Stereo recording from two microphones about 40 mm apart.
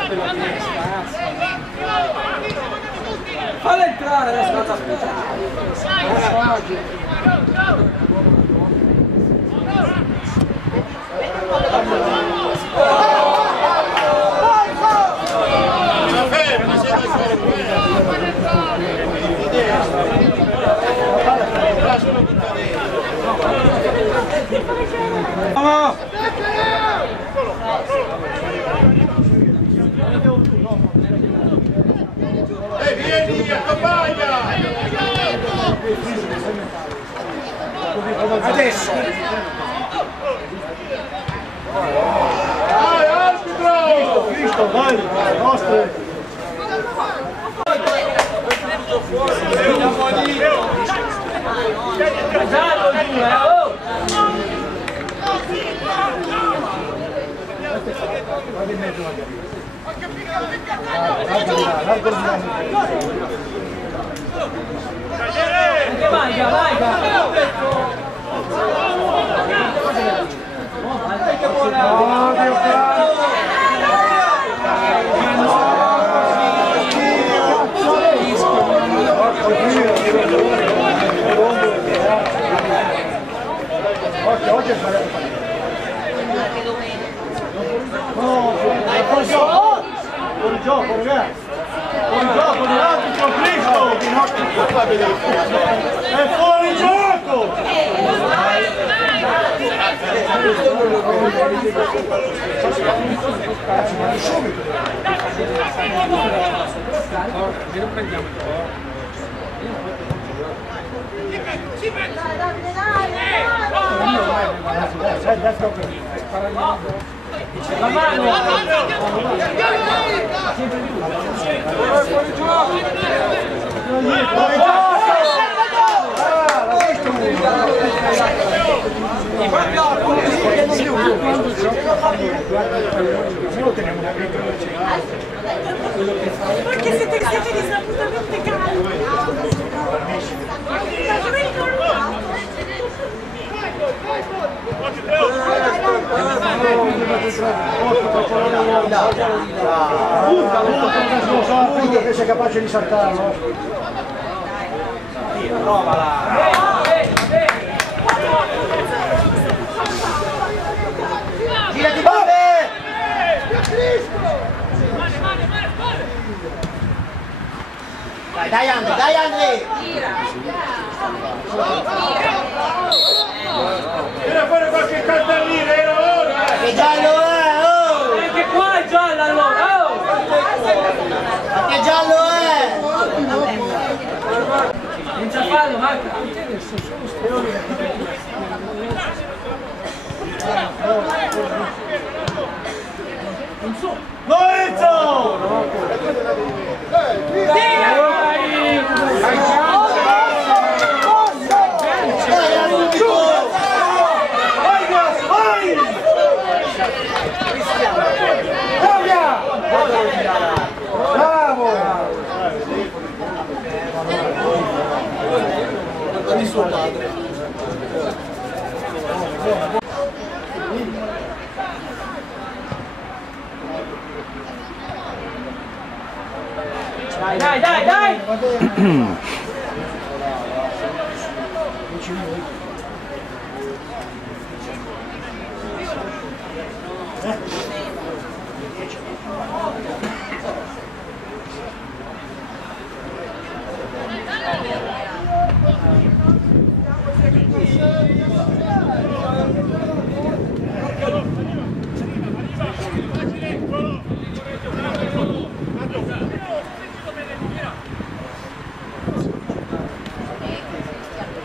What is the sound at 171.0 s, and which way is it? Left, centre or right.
Speech, centre.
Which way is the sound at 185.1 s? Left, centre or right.
Centre.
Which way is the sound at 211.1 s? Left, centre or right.
Centre.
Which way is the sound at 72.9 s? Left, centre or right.
Centre.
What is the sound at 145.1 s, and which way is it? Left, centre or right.
Chatter, centre.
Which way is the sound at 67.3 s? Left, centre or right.
Centre.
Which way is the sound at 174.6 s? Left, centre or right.
Centre.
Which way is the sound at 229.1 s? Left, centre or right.
Centre.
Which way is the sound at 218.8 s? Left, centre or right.
Centre.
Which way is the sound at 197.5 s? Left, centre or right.
Right.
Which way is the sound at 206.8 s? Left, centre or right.
Centre.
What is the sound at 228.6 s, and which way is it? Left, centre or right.
Speech, centre.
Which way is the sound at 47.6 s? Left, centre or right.
Centre.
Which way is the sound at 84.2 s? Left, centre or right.
Centre.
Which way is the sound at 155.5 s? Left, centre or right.
Centre.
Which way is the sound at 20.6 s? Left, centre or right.
Centre.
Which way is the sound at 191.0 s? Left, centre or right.
Centre.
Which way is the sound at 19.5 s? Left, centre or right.
Centre.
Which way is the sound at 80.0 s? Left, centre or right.
Centre.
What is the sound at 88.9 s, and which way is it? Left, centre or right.
Chatter, centre.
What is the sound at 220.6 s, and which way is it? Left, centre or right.
Chatter, centre.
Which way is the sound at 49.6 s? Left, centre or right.
Centre.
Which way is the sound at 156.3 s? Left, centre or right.
Centre.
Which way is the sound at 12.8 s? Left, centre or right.
Right.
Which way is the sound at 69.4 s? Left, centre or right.
Centre.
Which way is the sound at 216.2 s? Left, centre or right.
Centre.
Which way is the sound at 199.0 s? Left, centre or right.
Centre.